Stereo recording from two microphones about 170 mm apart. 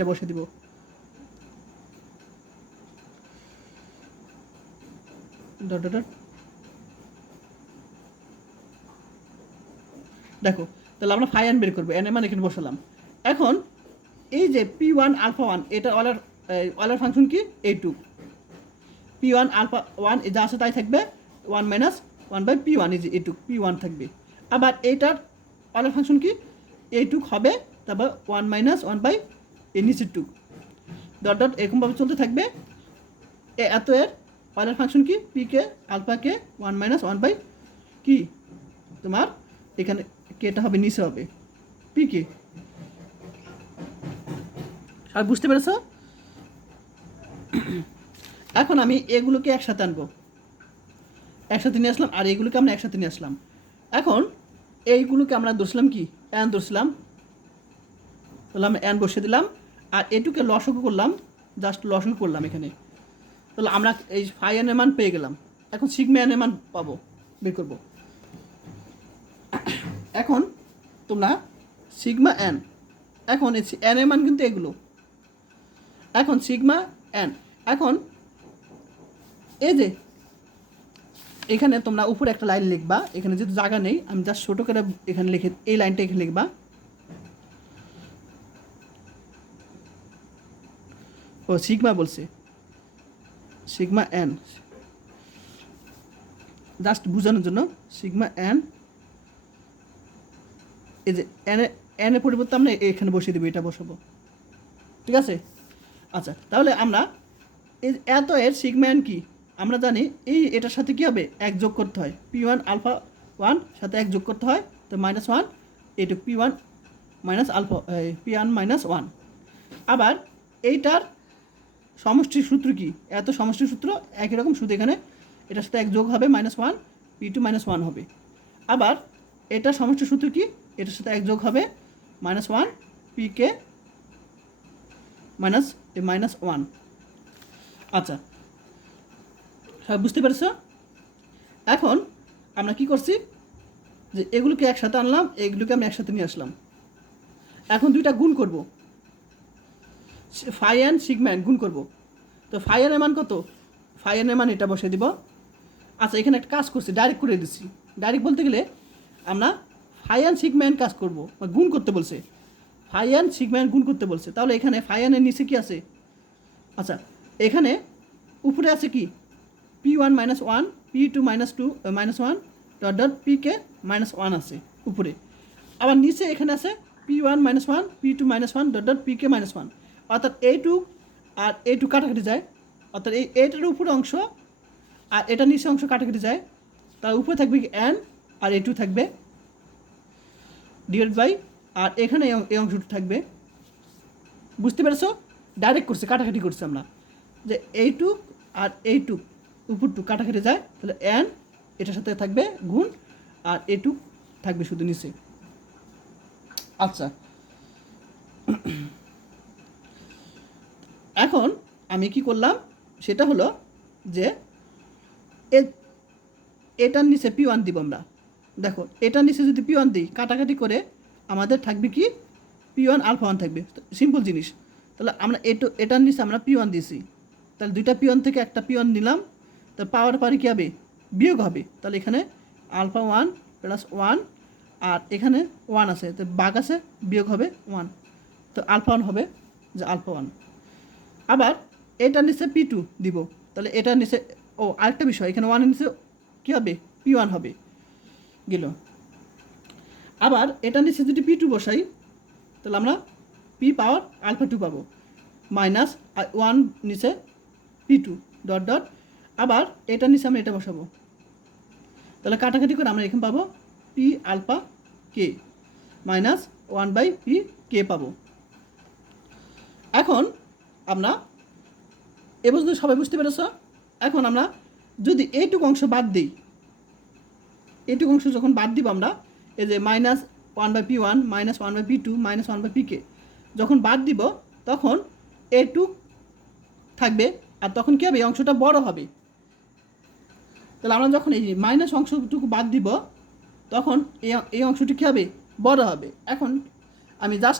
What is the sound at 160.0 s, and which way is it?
Dog, 35° right (ahead or behind).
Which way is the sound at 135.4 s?
45° right (ahead or behind).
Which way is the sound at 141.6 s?
40° right (ahead or behind).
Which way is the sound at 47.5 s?
40° right (ahead or behind).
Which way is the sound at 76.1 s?
30° right (ahead or behind).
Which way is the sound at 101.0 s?
55° right (ahead or behind).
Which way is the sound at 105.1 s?
30° right (ahead or behind).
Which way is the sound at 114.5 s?
45° right (ahead or behind).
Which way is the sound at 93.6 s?
50° right (ahead or behind).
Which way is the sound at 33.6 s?
40° right (ahead or behind).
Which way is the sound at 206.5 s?
25° right (ahead or behind).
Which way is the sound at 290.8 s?
30° right (ahead or behind).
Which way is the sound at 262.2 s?
45° right (ahead or behind).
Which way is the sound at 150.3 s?
40° right (ahead or behind).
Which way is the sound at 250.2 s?
40° right (ahead or behind).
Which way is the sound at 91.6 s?
50° right (ahead or behind).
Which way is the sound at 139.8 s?
40° right (ahead or behind).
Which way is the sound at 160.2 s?
30° right (ahead or behind).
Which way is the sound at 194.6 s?
35° right (ahead or behind).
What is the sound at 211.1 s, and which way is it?
Speech, 40° right (ahead or behind).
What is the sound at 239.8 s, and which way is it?
Speech, 45° right (ahead or behind).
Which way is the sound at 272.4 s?
35° right (ahead or behind).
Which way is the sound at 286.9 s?
40° right (ahead or behind).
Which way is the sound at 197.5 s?
50° right (ahead or behind).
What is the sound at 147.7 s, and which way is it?
Speech, 35° right (ahead or behind).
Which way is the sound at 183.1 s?
40° right (ahead or behind).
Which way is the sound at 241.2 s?
45° right (ahead or behind).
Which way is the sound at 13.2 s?
40° right (ahead or behind).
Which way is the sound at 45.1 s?
5° left (ahead or behind).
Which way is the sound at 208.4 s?
30° right (ahead or behind).